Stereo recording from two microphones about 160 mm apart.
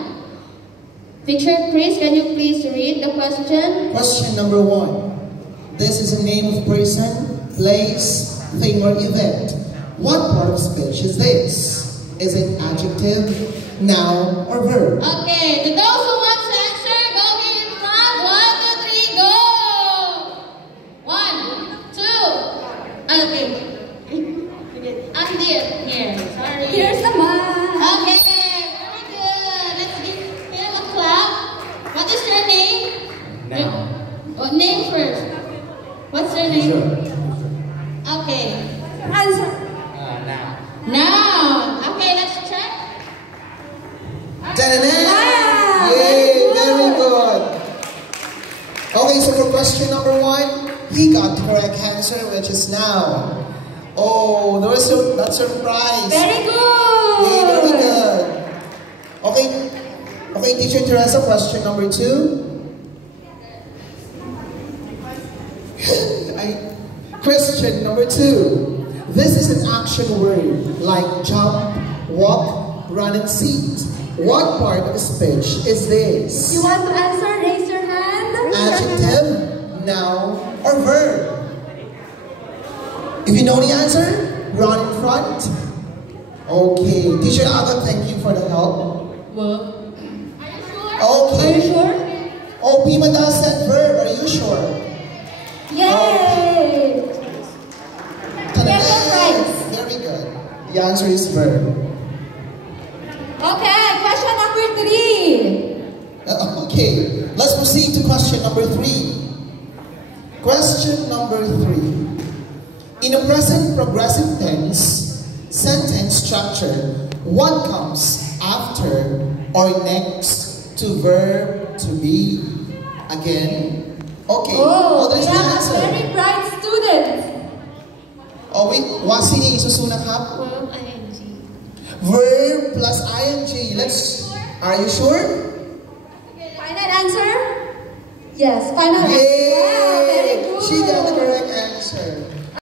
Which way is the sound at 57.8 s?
50° right (ahead or behind).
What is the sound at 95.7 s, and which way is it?
Child singing, 45° right (ahead or behind).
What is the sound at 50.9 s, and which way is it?
Speech, 65° right (ahead or behind).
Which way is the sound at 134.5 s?
90° right.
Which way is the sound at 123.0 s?
65° right (ahead or behind).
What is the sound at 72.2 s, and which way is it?
A woman's voice, 55° right (ahead or behind).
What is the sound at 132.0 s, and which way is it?
Speech, 55° right (ahead or behind).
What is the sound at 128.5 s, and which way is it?
A woman's voice, 50° right (ahead or behind).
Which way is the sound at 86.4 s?
90° right.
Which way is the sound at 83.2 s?
65° right (ahead or behind).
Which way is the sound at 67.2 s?
55° right (ahead or behind).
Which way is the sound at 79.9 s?
90° right.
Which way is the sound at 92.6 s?
50° right (ahead or behind).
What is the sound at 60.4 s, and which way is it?
A woman's voice, 70° right (ahead or behind).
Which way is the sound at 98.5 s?
50° right (ahead or behind).